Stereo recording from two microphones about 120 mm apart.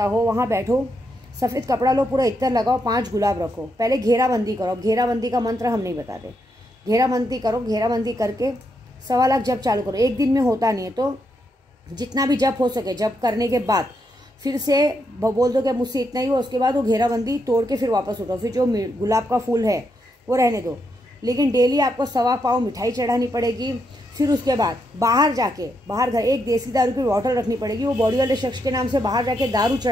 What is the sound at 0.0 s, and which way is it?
A woman's voice, 25° right (ahead or behind).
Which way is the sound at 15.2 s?
30° right (ahead or behind).